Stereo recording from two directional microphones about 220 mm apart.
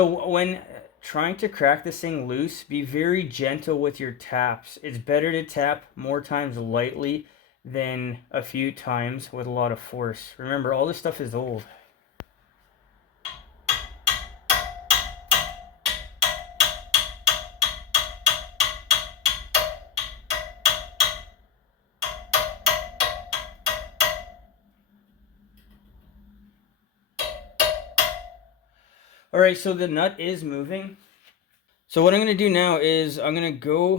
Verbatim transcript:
So when trying to crack this thing loose, be very gentle with your taps. It's better to tap more times lightly than a few times with a lot of force. Remember, all this stuff is old. All right, so the nut is moving. So what I'm going to do now is I'm going to go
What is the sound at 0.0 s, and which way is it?
Speech, 35° left (ahead or behind).